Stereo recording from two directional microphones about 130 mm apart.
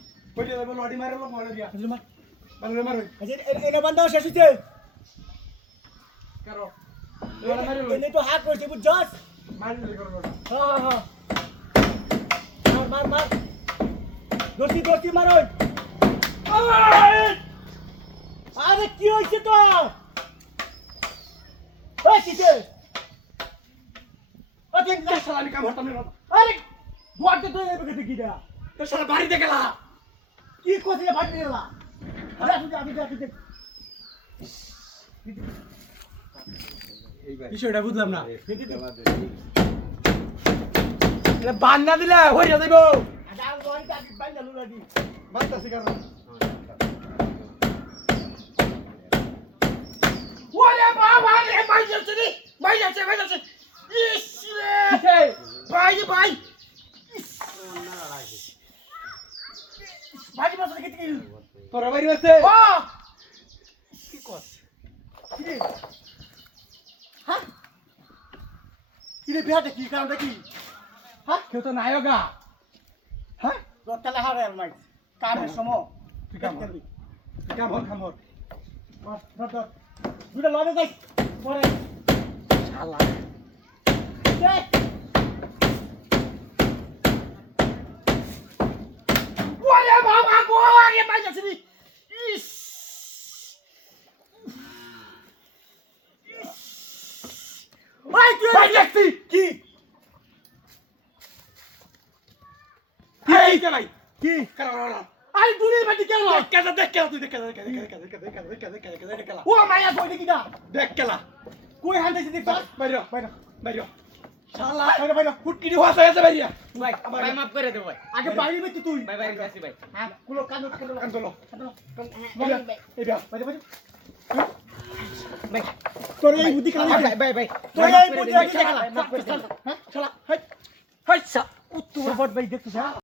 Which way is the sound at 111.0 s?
40° right (ahead or behind).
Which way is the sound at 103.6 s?
25° right (ahead or behind).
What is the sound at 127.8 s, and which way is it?
A man's voice, 35° right (ahead or behind).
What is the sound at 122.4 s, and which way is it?
A man's voice, 45° right (ahead or behind).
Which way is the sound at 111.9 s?
30° right (ahead or behind).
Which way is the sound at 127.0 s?
45° right (ahead or behind).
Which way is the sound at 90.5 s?
15° right (ahead or behind).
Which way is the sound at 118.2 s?
25° right (ahead or behind).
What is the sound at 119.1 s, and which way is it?
A man's voice, 40° right (ahead or behind).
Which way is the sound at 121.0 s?
40° right (ahead or behind).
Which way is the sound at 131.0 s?
15° right (ahead or behind).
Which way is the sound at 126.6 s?
35° right (ahead or behind).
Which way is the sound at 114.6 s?
35° right (ahead or behind).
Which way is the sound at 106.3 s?
30° right (ahead or behind).